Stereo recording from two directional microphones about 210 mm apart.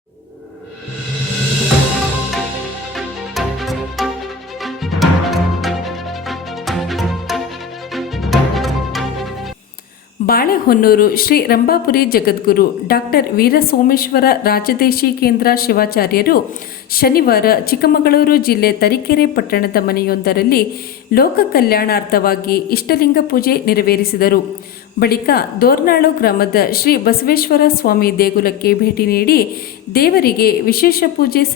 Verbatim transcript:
ಬಾಳೆಹೊನ್ನೂರು ಶ್ರೀ ರಂಭಾಪುರಿ ಜಗದ್ಗುರು doctor Veerasomeshwara ರಾಜದೇಶಿ ಕೇಂದ್ರ ಶಿವಾಚಾರ್ಯರು ಶನಿವಾರ ಚಿಕ್ಕಮಗಳೂರು ಜಿಲ್ಲೆ ತರೀಕೆರೆ ಪಟ್ಟಣದ ಮನೆಯೊಂದರಲ್ಲಿ ಲೋಕ ಕಲ್ಯಾಣಾರ್ಥವಾಗಿ ಇಷ್ಟಲಿಂಗ ಪೂಜೆ ನೆರವೇರಿಸಿದರು. ಬಳಿಕ ದೋರ್ನಾಳು ಗ್ರಾಮದ ಶ್ರೀ ಬಸವೇಶ್ವರ ಸ್ವಾಮಿ ದೇಗುಲಕ್ಕೆ ಭೇಟಿ ನೀಡಿ ದೇವರಿಗೆ ವಿಶೇಷ ಪೂಜೆ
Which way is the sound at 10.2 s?
45° left (ahead or behind).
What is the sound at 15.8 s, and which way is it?
A woman's voice, 45° left (ahead or behind).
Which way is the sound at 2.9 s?
Centre (ahead or behind).